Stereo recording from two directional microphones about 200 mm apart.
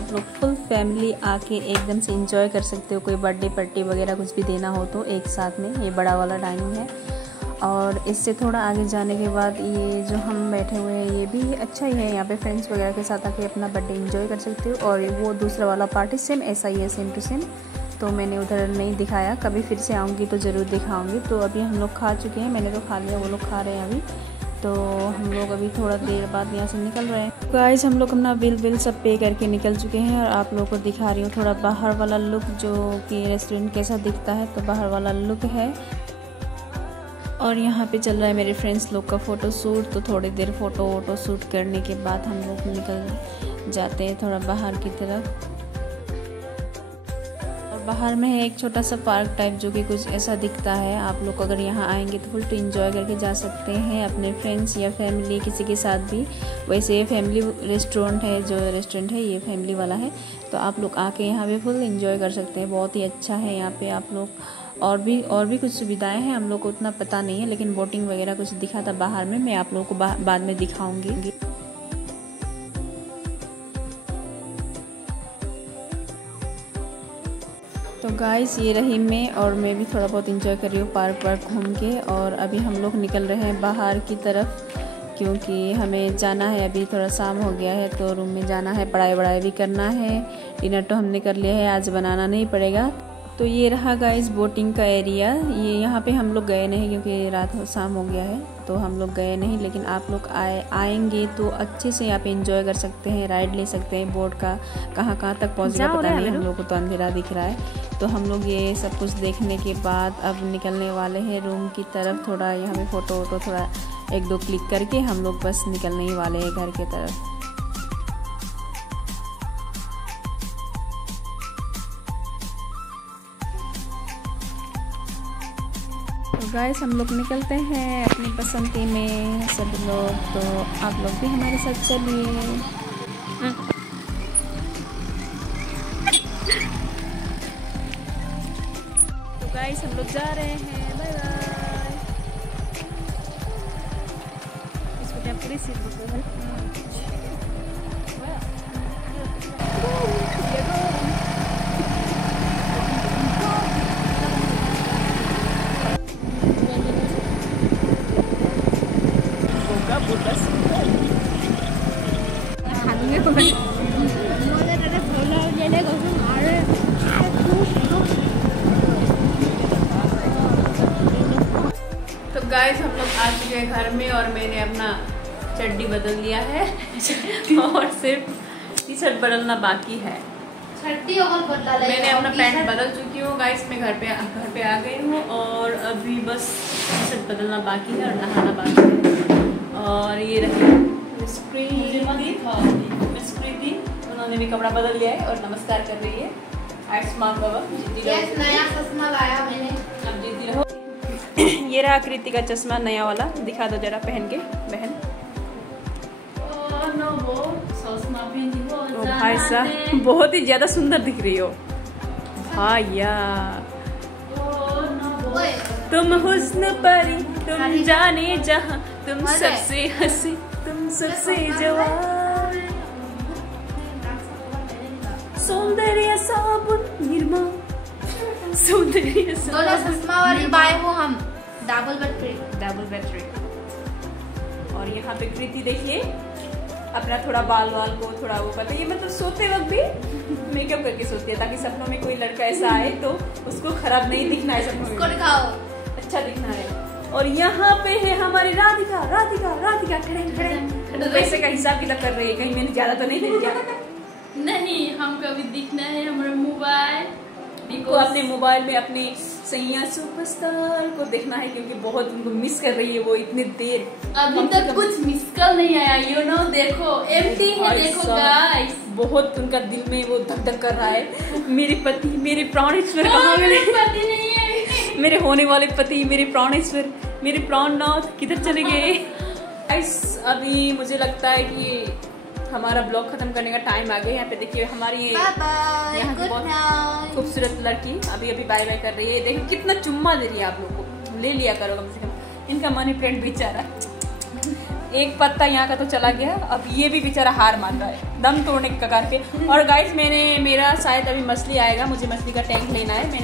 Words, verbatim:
लोग full family आके एकदम से एंजॉय कर सकते हो। कोई बर्थडे पार्टी वगैरह कुछ भी देना हो तो एक साथ में, ये बड़ा वाला डाइनिंग है। और इससे थोड़ा आगे जाने के बाद ये जो हम बैठे हुए हैं ये भी अच्छा ही है, यहाँ पे फ्रेंड्स वगैरह के साथ आके अपना बर्थडे एंजॉय कर सकते हो। और वो दूसरा वाला पार्टी सेम ऐसा ही है, सेम टू सेम, तो मैंने उधर नहीं दिखाया, कभी फिर से आऊँगी तो ज़रूर दिखाऊँगी। तो अभी हम लोग खा चुके हैं, मैंने तो खा लिया, वो लोग खा रहे हैं अभी। तो हम लोग अभी थोड़ा देर बाद यहाँ से निकल रहे हैं। गाइस हम लोग अपना बिल बिल सब पे करके निकल चुके हैं और आप लोगों को दिखा रही हूँ थोड़ा बाहर वाला लुक, जो कि रेस्टोरेंट कैसा दिखता है। तो बाहर वाला लुक है और यहाँ पे चल रहा है मेरे फ्रेंड्स लोग का फ़ोटो शूट। तो थोड़ी देर फ़ोटो वोटो शूट करने के बाद हम लोग निकल जाते हैं थोड़ा बाहर की तरफ। बाहर में है एक छोटा सा पार्क टाइप, जो कि कुछ ऐसा दिखता है। आप लोग अगर यहाँ आएंगे तो फुल तो एंजॉय करके जा सकते हैं अपने फ्रेंड्स या फैमिली किसी के साथ भी। वैसे ये फैमिली रेस्टोरेंट है, जो रेस्टोरेंट है ये फैमिली वाला है, तो आप लोग आके यहाँ पे फुल एंजॉय कर सकते हैं। बहुत ही अच्छा है यहाँ पे आप लोग, और भी और भी कुछ सुविधाएं हैं, हम लोग को उतना पता नहीं है, लेकिन बोटिंग वगैरह कुछ दिखा था बाहर में, मैं आप लोगों को बा, बाद में दिखाऊंगी। तो गाइस ये रही मैं, और मैं भी थोड़ा बहुत एंजॉय कर रही हूँ पार्क वार्क घूम के। और अभी हम लोग निकल रहे हैं बाहर की तरफ, क्योंकि हमें जाना है, अभी थोड़ा शाम हो गया है तो रूम में जाना है, पढ़ाई वढ़ाई भी करना है। डिनर तो हमने कर लिया है, आज बनाना नहीं पड़ेगा। तो ये रहा गाइस बोटिंग का एरिया। ये यहाँ पे हम लोग गए नहीं क्योंकि रात शाम हो गया है, तो हम लोग गए नहीं, लेकिन आप लोग आए आएंगे तो अच्छे से यहाँ पे एंजॉय कर सकते हैं, राइड ले सकते हैं बोट का। कहाँ कहाँ तक पहुँचेगा पता नहीं, हम लोग को तो अंधेरा दिख रहा है। तो हम लोग ये सब कुछ देखने के बाद अब निकलने वाले हैं रूम की तरफ। थोड़ा यहाँ पे फ़ोटो वोटो थोड़ा एक दो क्लिक करके हम लोग बस निकलने ही वाले हैं घर की तरफ। तो गाइस हम लोग निकलते हैं अपनी पसंदी में सब लोग, तो आप लोग भी हमारे साथ चलिए। तो गाइस हम लोग जा रहे हैं, बाय बाय। इसको क्या पूरी सीट बुक है? Boca, boca, तो गाइस हम लोग आ चुके हैं घर में और मैंने अपना चड्डी बदल दिया है और सिर्फ टी शर्ट बदलना बाकी है। और मैंने अपना पैंट बदल चुकी हूँ गाइस। मैं घर पे घर पे आ गई हूँ और अभी बस टी शर्ट बदलना बाकी है और नहाना बाकी है। और ये रखी मिस प्रीति, उन्होंने भी कपड़ा बदल लिया है और नमस्कार कर रही है। आयुष्मान बाबा जीती रहो। नया चश्मा लाया मैंने, अब जीती रहो। ये रहा कृति का चश्मा नया वाला, दिखा दो जरा पहन के बहन। ओ भाई साहब बहुत ही ज्यादा सुंदर दिख रही हो भाइया। तुम हुस्न परी तुम जाने जहां, तुम सबसे हंसी तुम सबसे जवान, सौंदर्य साबुन निर्मा, सौंदर्य साबुन। चश्मा वाली बाय हो हम, डबल बैटरी डबल बैटरी। और यहाँ पे कृति देखिए अपना थोड़ा बाल वाल को थोड़ा वो करते, ये मतलब सोते वक्त भी मेकअप करके सोती है ताकि सपनों में कोई लड़का ऐसा आए तो उसको खराब नहीं दिखना है, सपनों में दिखाओ अच्छा दिखना है। और यहाँ पे है हमारी राधिका राधिका राधिका खड़े खड़े तो पैसे का हिसाब किताब कर रही है, कहीं मैंने ज्यादा तो नहीं दे दिया। नहीं, हम कभी दिखना है हमारा मोबाइल को, अपने मोबाइल में अपने सैया सुपरस्टार को देखना है क्योंकि बहुत उनको मिस कर रही है वो इतनी देर। अभी तक कुछ मिस कॉल नहीं आया, यू नो। देखो एम्प्टी है, देखो गाइस। बहुत उनका दिल में वो धक धक कर रहा है, मेरे पति मेरे प्राणेश्वर कहाँ गए? पति नहीं है मेरे होने वाले पति, मेरे प्राणेश्वर, मेरे प्राणनाथ किधर चले गए? गाइस अभी मुझे लगता है कि हमारा ब्लॉग खत्म करने का टाइम आ गया। यहाँ पे देखिए हमारी ये यहाँ की बहुत खूबसूरत लड़की अभी अभी बाय बाय कर रही है। देखिए कितना चुम्मा दे रही है, आप लोग को ले लिया करो कम से कम। इनका मनी प्लांट बेचारा एक पत्ता यहाँ का तो चला गया, अब ये भी बेचारा हार मान रहा है दम तोड़ने के कगार पे। और गाइस मैंने मेरा शायद अभी मछली आएगा, मुझे मछली का टैंक लेना है। मैंने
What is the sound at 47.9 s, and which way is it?
A woman's voice, 25° right (ahead or behind).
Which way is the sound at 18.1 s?
15° right (ahead or behind).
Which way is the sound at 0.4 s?
25° right (ahead or behind).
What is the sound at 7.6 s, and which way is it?
A woman's voice, 15° right (ahead or behind).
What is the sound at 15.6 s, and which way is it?
A woman's voice, 15° right (ahead or behind).